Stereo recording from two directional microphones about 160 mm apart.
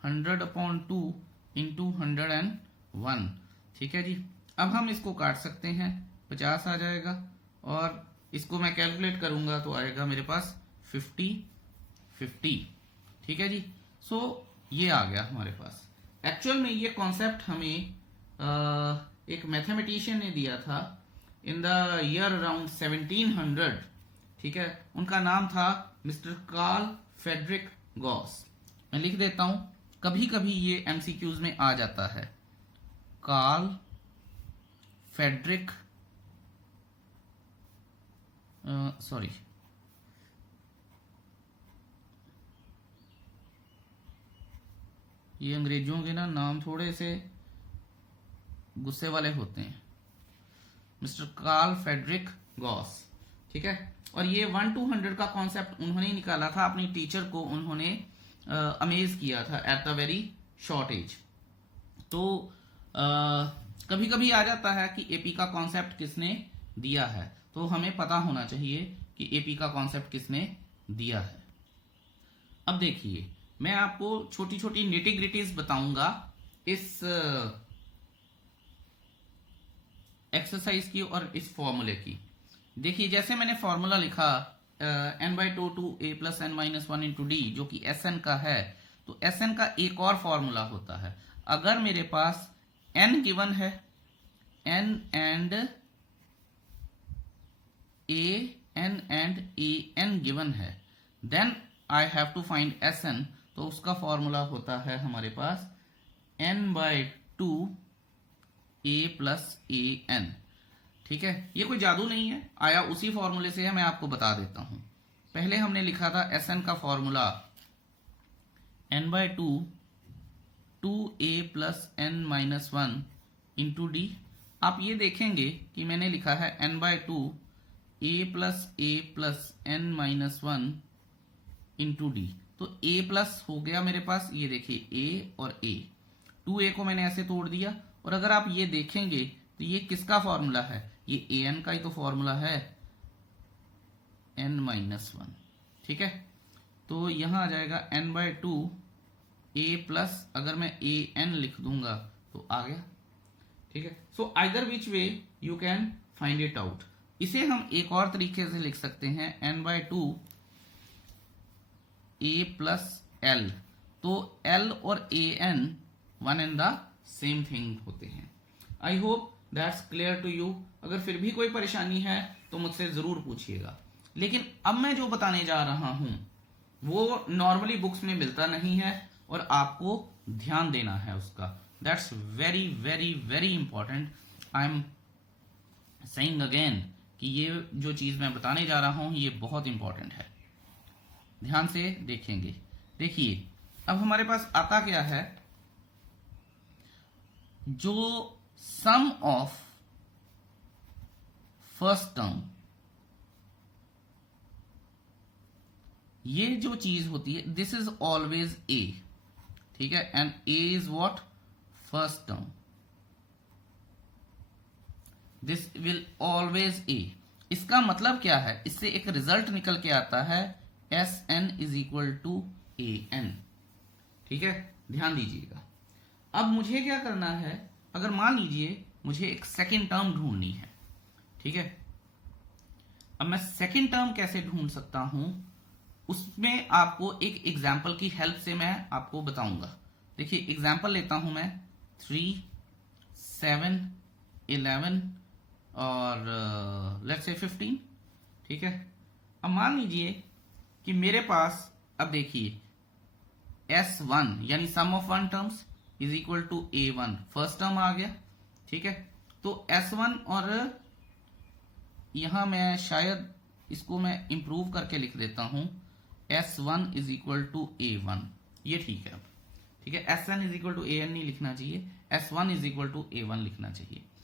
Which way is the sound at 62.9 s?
30° right (ahead or behind).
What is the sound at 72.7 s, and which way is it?
Speech, 25° right (ahead or behind).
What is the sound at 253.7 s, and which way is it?
Speech, 20° right (ahead or behind).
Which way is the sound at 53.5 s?
10° right (ahead or behind).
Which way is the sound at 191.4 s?
25° right (ahead or behind).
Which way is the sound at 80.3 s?
25° right (ahead or behind).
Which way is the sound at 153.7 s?
15° right (ahead or behind).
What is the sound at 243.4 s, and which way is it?
A woman's voice, 20° right (ahead or behind).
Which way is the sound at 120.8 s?
25° right (ahead or behind).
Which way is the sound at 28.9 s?
30° right (ahead or behind).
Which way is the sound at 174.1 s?
20° right (ahead or behind).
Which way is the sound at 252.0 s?
20° right (ahead or behind).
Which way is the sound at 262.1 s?
25° right (ahead or behind).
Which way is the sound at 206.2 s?
25° right (ahead or behind).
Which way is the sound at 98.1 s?
25° right (ahead or behind).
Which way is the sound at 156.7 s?
25° right (ahead or behind).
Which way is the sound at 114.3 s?
25° right (ahead or behind).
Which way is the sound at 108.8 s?
25° right (ahead or behind).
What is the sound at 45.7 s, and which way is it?
Speech, 25° right (ahead or behind).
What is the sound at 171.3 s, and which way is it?
Speech, 15° right (ahead or behind).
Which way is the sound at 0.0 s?
25° right (ahead or behind).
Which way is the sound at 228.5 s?
20° right (ahead or behind).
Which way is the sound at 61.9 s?
20° right (ahead or behind).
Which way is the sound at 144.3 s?
25° right (ahead or behind).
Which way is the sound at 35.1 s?
25° right (ahead or behind).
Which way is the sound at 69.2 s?
30° right (ahead or behind).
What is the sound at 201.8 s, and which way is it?
Speech, 25° right (ahead or behind).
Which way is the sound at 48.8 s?
25° right (ahead or behind).